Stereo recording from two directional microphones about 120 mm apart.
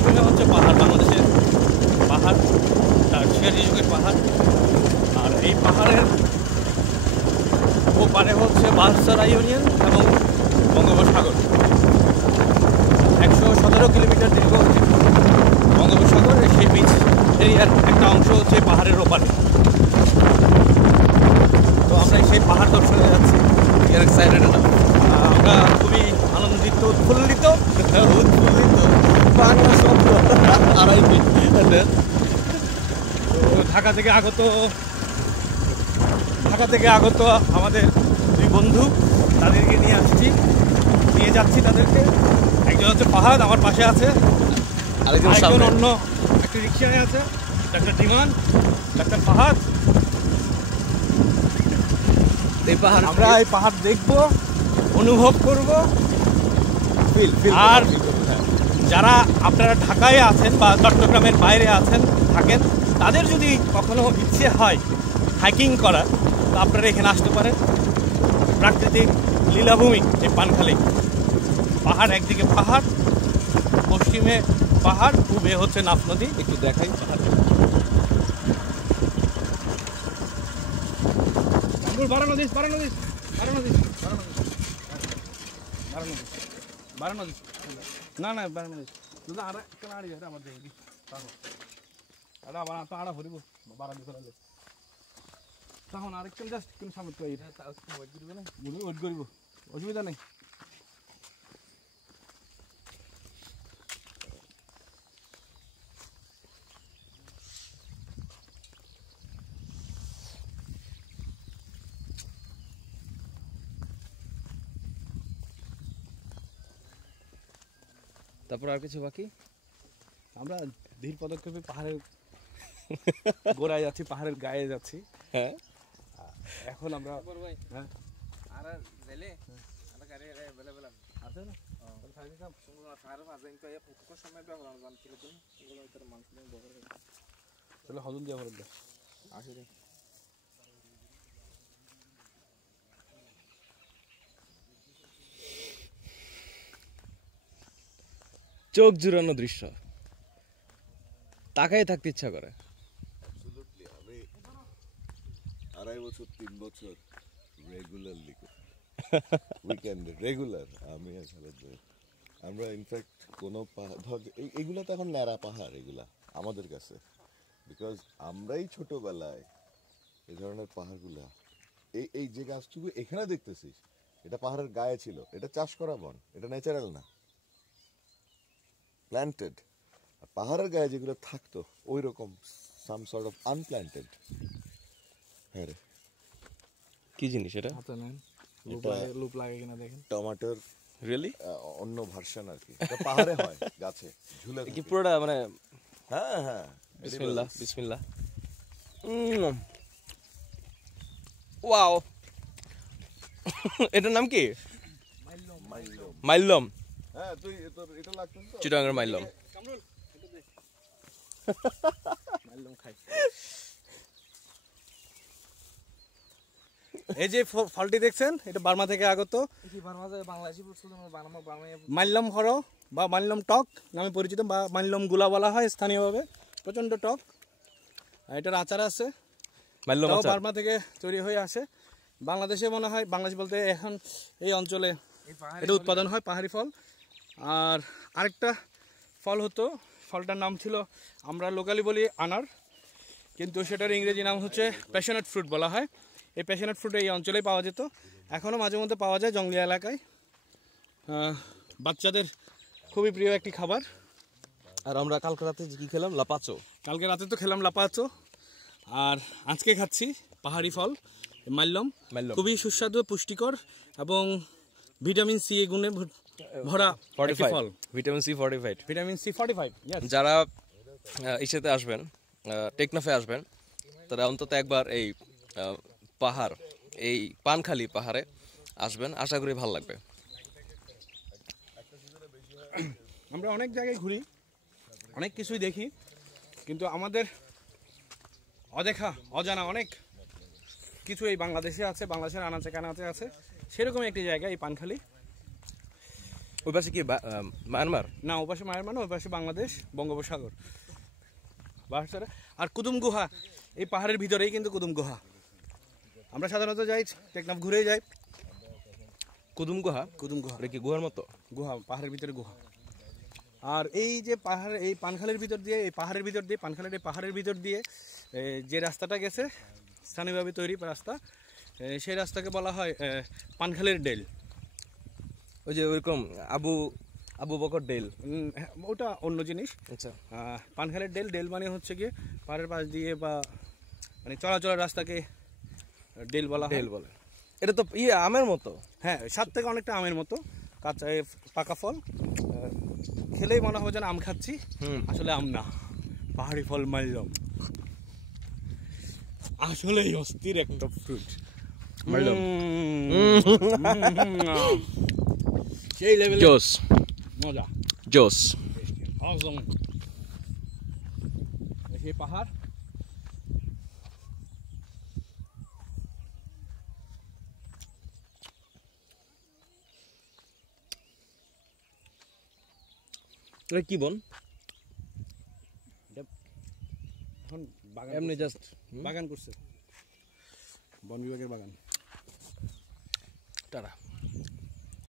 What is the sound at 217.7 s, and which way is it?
Speech, 20° left (ahead or behind).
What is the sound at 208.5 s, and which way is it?
Speech, centre (ahead or behind).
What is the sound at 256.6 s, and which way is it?
Speech, 80° left.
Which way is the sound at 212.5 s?
15° right (ahead or behind).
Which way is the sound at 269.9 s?
Centre (ahead or behind).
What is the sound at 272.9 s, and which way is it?
Speech, 5° right (ahead or behind).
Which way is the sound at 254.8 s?
35° right (ahead or behind).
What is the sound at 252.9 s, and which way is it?
Speech, 10° left (ahead or behind).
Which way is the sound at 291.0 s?
15° left (ahead or behind).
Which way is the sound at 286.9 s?
20° left (ahead or behind).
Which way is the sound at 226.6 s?
50° left (ahead or behind).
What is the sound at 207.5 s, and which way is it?
Speech, 20° right (ahead or behind).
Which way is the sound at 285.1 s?
5° right (ahead or behind).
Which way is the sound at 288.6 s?
5° left (ahead or behind).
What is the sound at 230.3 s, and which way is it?
A man's voice, 35° left (ahead or behind).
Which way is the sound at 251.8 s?
70° left (ahead or behind).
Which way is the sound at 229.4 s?
15° right (ahead or behind).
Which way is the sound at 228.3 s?
40° left (ahead or behind).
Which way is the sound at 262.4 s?
55° left (ahead or behind).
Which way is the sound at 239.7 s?
15° right (ahead or behind).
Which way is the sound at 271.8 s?
5° left (ahead or behind).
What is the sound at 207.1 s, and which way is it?
Speech, centre (ahead or behind).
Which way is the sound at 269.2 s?
40° left (ahead or behind).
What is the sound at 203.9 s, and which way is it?
Speech, 5° left (ahead or behind).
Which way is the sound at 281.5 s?
90° right.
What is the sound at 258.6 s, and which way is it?
Speech, 55° left (ahead or behind).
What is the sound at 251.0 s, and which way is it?
Speech, 45° left (ahead or behind).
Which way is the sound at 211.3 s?
35° right (ahead or behind).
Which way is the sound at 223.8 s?
40° left (ahead or behind).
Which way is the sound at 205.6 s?
5° left (ahead or behind).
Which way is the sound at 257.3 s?
30° left (ahead or behind).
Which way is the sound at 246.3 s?
15° left (ahead or behind).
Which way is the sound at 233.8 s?
45° left (ahead or behind).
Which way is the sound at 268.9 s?
25° left (ahead or behind).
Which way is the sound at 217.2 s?
5° left (ahead or behind).